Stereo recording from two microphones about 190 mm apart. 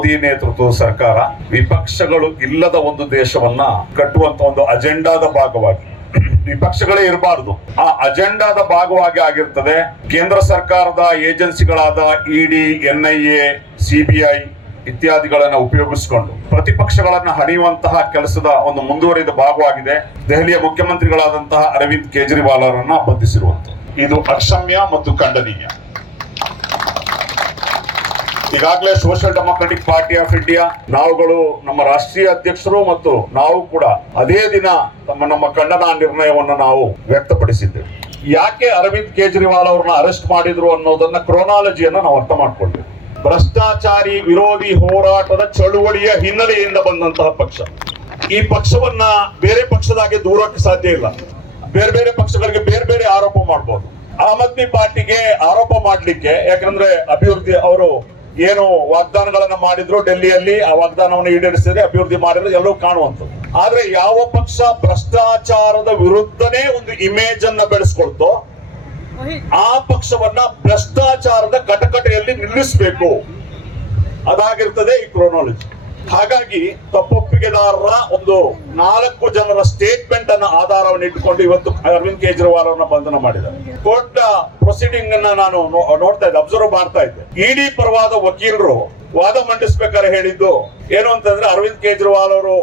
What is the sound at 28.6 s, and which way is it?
Speech, 35° right (ahead or behind).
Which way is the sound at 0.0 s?
55° right (ahead or behind).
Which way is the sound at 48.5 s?
45° right (ahead or behind).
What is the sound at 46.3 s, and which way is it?
A man's voice, 50° right (ahead or behind).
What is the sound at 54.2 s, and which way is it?
A man's voice, 50° right (ahead or behind).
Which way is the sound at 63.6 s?
50° right (ahead or behind).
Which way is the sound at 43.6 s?
50° right (ahead or behind).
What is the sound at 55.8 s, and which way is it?
A man's voice, 50° right (ahead or behind).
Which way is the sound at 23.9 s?
40° right (ahead or behind).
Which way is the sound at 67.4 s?
40° left (ahead or behind).